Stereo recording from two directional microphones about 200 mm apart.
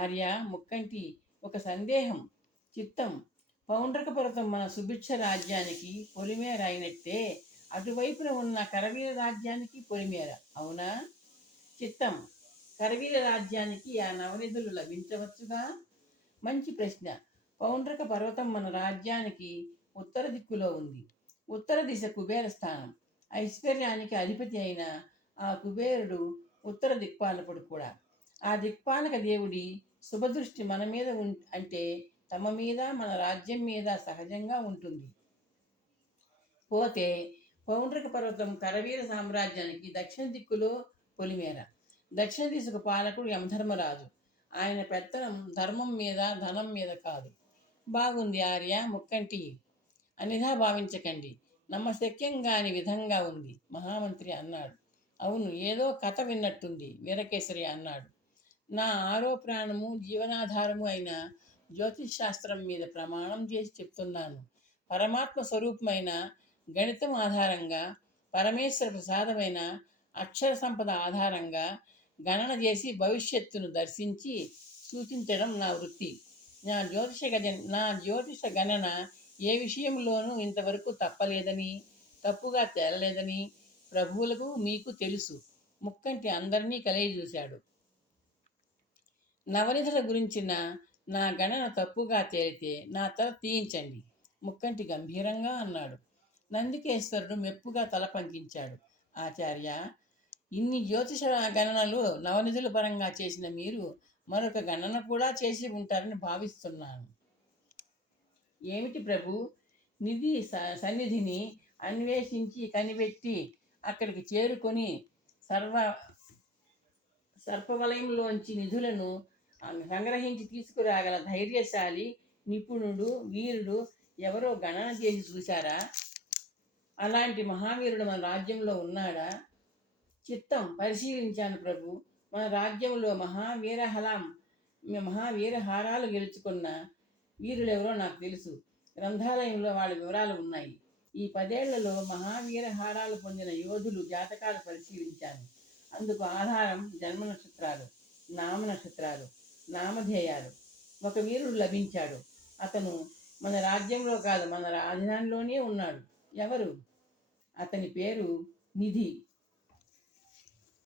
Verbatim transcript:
భార్య ముక్కంటి ఒక సందేహం చిత్తం పౌండ్రక పర్వతం మన సుభిక్ష రాజ్యానికి పొలిమేర అయినట్టే అటువైపున ఉన్న కరవీర రాజ్యానికి పొలిమేర అవునా? చిత్తం కరవీర రాజ్యానికి ఆ నవనిధులు లభించవచ్చుగా? మంచి ప్రశ్న. పౌండ్రక పర్వతం మన రాజ్యానికి ఉత్తర దిక్కులో ఉంది. ఉత్తర దిశ కుబేర స్థానం. ఐశ్వర్యానికి అధిపతి అయిన ఆ కుబేరుడు ఉత్తర దిక్పాలకుడు కూడా. ఆ దిక్పాలక దేవుడి శుభదృష్టి మన మీద అంటే తమ మీద మన రాజ్యం మీద సహజంగా ఉంటుంది. పోతే పౌండ్రక పర్వతం కరవీర సామ్రాజ్యానికి దక్షిణ దిక్కులో పొలిమేర. దక్షిణ దిశకు పాలకుడు యమధర్మరాజు. ఆయన పెత్తనం ధర్మం మీద ధనం మీద కాదు. బాగుంది ఆర్య ముక్కంటి, అనిధా భావించకండి, నమ్మశక్యం కాని విధంగా ఉంది మహామంత్రి అన్నాడు. అవును, ఏదో కథ విన్నట్టుంది వీరకేసరి అన్నాడు. నా ఆరో ప్రాణము జీవనాధారము అయిన జ్యోతిష్ శాస్త్రం మీద ప్రమాణం చేసి చెప్తున్నాను. పరమాత్మ స్వరూపమైన గణితం ఆధారంగా, పరమేశ్వర ప్రసాదమైన అక్షర సంపద ఆధారంగా గణన చేసి భవిష్యత్తును దర్శించి సూచించడం నా వృత్తి. నా జ్యోతిష గజ నా జ్యోతిష గణన ఏ విషయంలోనూ ఇంతవరకు తప్పలేదని, తప్పుగా తేలలేదని ప్రభువులకు మీకు తెలుసు. ముక్కంటి అందరినీ కలయజూశాడు. నవనిధుల గురించిన నా గణన తప్పుగా తేలితే నా తల తీయించండి ముక్కంటి గంభీరంగా అన్నాడు. నందికేశ్వరుడు మెప్పుగా తల పంకించాడు. ఆచార్య, ఇన్ని జ్యోతిష గణనలు నవనిధుల పరంగా చేసిన మీరు మరొక గణన కూడా చేసి ఉంటారని భావిస్తున్నాను. ఏమిటి ప్రభు? నిధి సన్నిధిని అన్వేషించి కనిపెట్టి అక్కడికి చేరుకొని సర్వ సర్పవలయంలోంచి నిధులను సంగ్రహించి తీసుకురాగల ధైర్యశాలి, నిపుణుడు, వీరుడు ఎవరో గణన చేసి చూశారా? అలాంటి మహావీరుడు మన రాజ్యంలో ఉన్నాడా? చిత్తం పరిశీలించాను ప్రభు. మన రాజ్యంలో మహావీరహలాం మహావీరహారాలు గెలుచుకున్న వీరులెవరో నాకు తెలుసు. గ్రంథాలయంలో వాళ్ళ వివరాలు ఉన్నాయి. ఈ పదేళ్లలో మహావీరహారాలు పొందిన యోధులు జాతకాలు పరిశీలించాను. అందుకు ఆధారం జన్మ నక్షత్రాలు, నామ నక్షత్రాలు, నామధేయాలు. ఒక వీరుడు లభించాడు. అతను మన రాజ్యంలో కాదు, మన రాజధానిలోనే ఉన్నాడు. ఎవరు? అతని పేరు నిధి.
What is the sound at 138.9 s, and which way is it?
Speech, 40° left (ahead or behind).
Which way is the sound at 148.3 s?
35° left (ahead or behind).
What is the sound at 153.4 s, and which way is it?
Speech, 40° left (ahead or behind).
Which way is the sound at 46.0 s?
45° left (ahead or behind).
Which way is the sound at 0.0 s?
35° left (ahead or behind).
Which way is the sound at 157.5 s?
40° left (ahead or behind).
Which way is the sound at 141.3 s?
40° left (ahead or behind).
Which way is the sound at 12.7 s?
45° left (ahead or behind).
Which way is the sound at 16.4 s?
35° left (ahead or behind).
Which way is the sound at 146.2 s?
40° left (ahead or behind).